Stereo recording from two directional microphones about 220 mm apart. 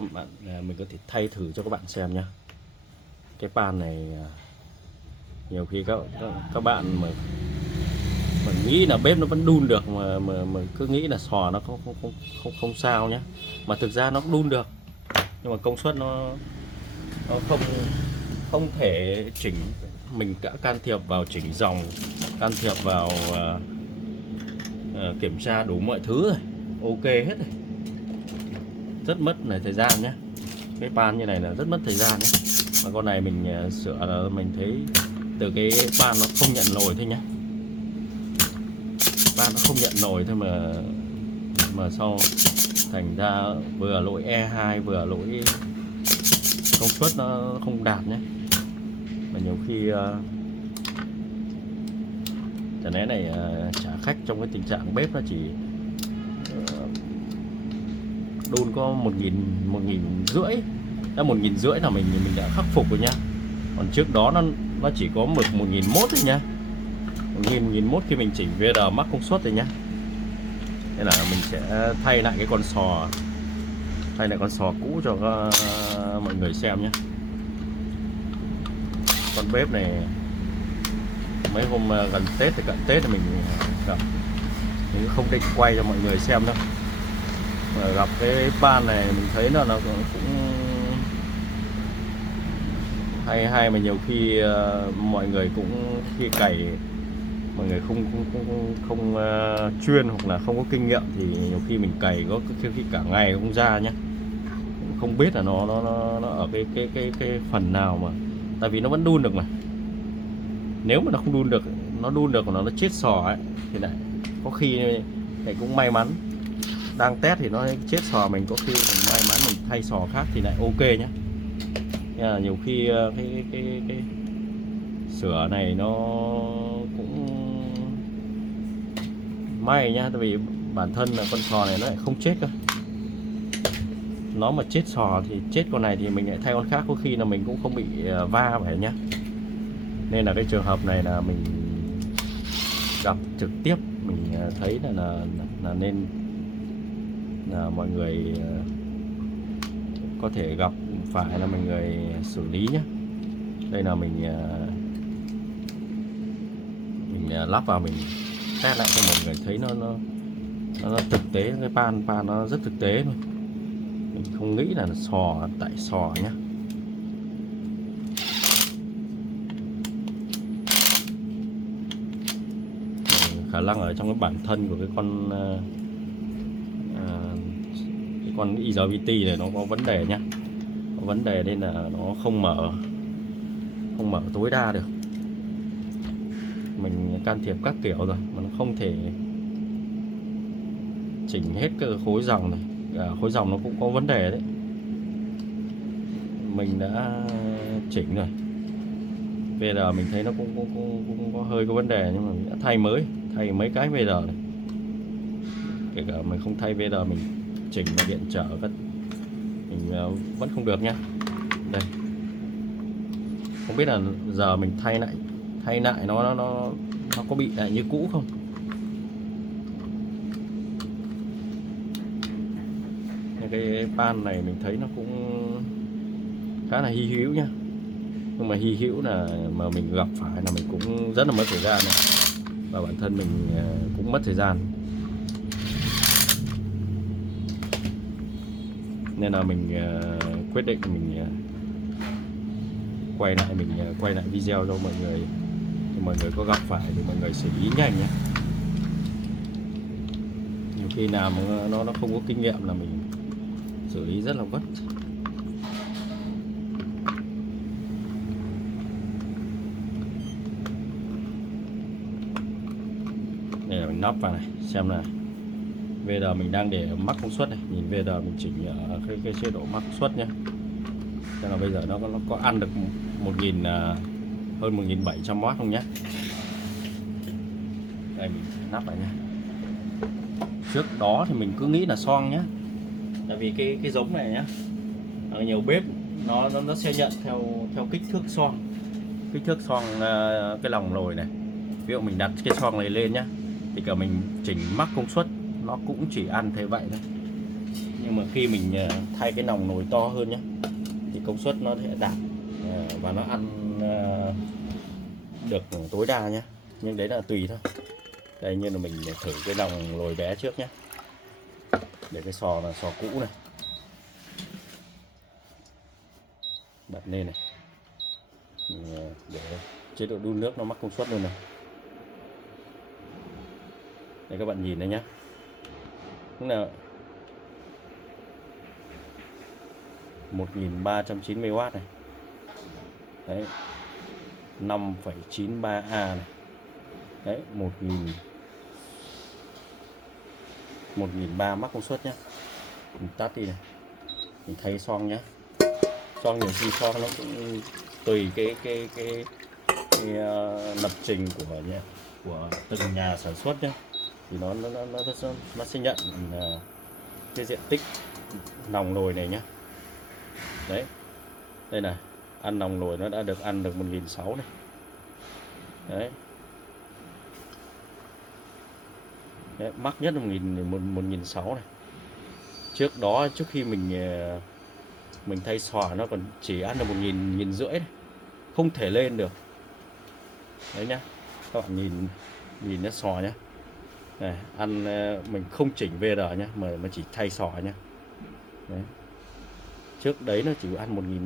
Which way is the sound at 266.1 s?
30° right (ahead or behind).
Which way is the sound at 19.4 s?
35° right (ahead or behind).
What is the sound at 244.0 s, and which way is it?
Speech, 25° right (ahead or behind).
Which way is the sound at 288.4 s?
40° right (ahead or behind).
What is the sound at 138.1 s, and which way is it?
Speech, 20° right (ahead or behind).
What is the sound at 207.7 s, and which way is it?
Speech, 25° right (ahead or behind).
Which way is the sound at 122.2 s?
25° right (ahead or behind).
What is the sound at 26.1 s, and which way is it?
Speech, 20° right (ahead or behind).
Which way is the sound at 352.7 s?
45° right (ahead or behind).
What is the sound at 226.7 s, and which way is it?
Speech, 20° right (ahead or behind).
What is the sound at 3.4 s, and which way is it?
Speech, 25° right (ahead or behind).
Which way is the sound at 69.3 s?
15° right (ahead or behind).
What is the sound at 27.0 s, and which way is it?
A man's voice, 40° right (ahead or behind).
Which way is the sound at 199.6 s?
25° right (ahead or behind).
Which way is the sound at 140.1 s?
20° right (ahead or behind).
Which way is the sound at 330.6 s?
5° right (ahead or behind).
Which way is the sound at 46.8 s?
20° right (ahead or behind).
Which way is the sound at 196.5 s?
25° right (ahead or behind).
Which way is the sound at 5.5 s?
20° right (ahead or behind).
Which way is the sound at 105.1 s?
20° right (ahead or behind).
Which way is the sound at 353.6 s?
30° right (ahead or behind).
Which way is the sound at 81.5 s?
20° right (ahead or behind).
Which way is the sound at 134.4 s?
25° right (ahead or behind).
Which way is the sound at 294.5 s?
10° right (ahead or behind).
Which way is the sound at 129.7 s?
20° right (ahead or behind).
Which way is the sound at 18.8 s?
50° right (ahead or behind).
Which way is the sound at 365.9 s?
5° right (ahead or behind).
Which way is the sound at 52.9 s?
20° right (ahead or behind).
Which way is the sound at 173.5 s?
20° right (ahead or behind).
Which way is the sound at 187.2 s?
25° right (ahead or behind).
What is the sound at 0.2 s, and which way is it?
Speech, 30° right (ahead or behind).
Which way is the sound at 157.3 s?
20° right (ahead or behind).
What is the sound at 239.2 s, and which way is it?
Speech, 25° right (ahead or behind).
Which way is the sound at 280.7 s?
20° right (ahead or behind).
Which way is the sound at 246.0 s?
25° right (ahead or behind).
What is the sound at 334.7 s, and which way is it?
Speech, 5° right (ahead or behind).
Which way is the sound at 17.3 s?
50° right (ahead or behind).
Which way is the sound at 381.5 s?
15° right (ahead or behind).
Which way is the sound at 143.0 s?
20° right (ahead or behind).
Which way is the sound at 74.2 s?
15° right (ahead or behind).